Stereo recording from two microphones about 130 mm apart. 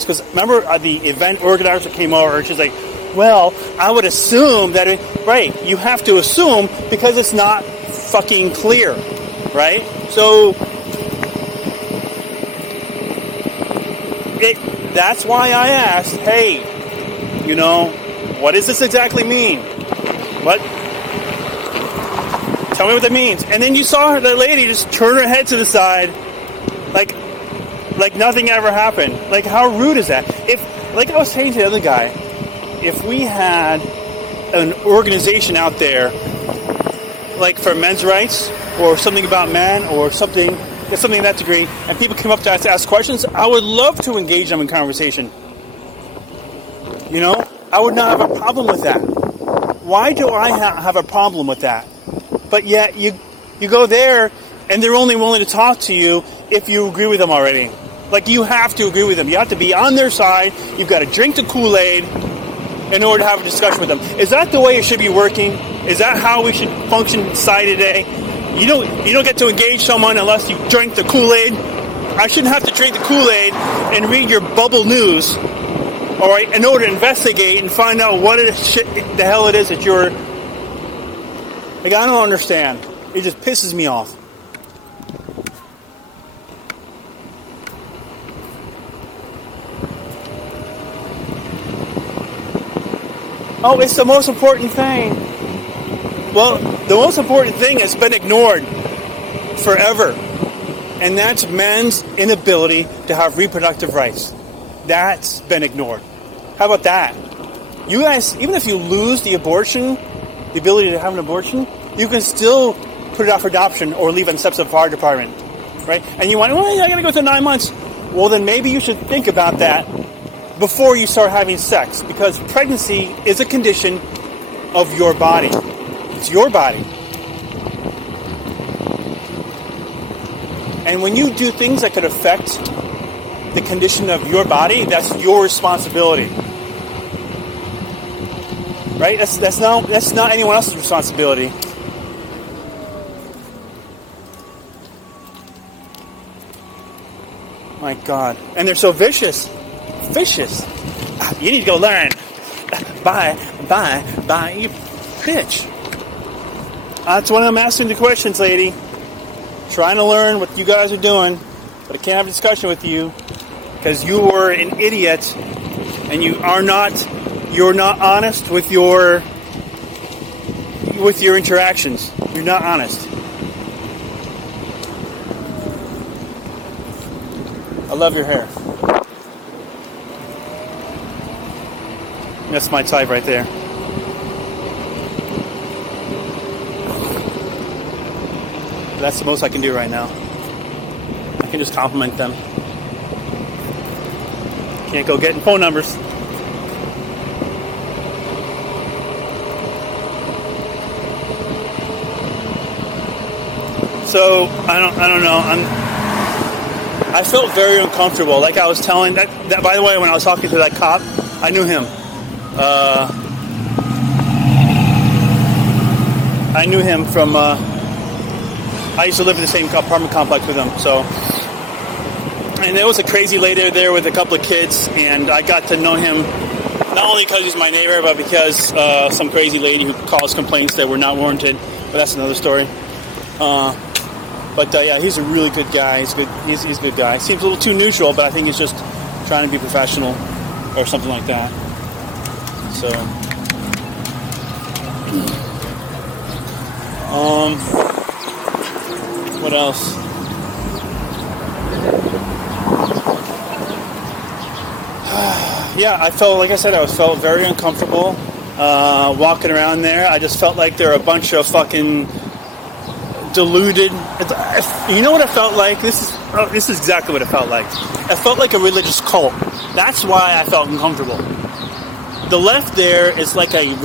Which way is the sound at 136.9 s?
50° left (ahead or behind).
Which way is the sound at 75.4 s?
55° left (ahead or behind).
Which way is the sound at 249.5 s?
40° right (ahead or behind).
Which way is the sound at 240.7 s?
55° right (ahead or behind).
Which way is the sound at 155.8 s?
50° left (ahead or behind).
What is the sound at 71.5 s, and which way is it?
Boat, 55° left (ahead or behind).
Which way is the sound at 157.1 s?
30° right (ahead or behind).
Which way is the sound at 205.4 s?
25° right (ahead or behind).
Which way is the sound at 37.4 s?
30° right (ahead or behind).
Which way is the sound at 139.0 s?
25° right (ahead or behind).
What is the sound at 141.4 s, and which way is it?
Vehicle, 50° left (ahead or behind).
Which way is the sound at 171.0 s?
25° right (ahead or behind).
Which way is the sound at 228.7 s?
60° right (ahead or behind).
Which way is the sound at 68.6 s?
25° right (ahead or behind).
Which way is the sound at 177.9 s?
30° right (ahead or behind).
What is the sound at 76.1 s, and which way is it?
Speech, 25° right (ahead or behind).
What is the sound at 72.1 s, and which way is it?
Speech, 25° right (ahead or behind).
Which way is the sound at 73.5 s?
Centre (ahead or behind).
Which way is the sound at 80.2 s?
50° left (ahead or behind).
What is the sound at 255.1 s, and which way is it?
Speech, 30° right (ahead or behind).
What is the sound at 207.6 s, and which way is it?
Speech, 35° right (ahead or behind).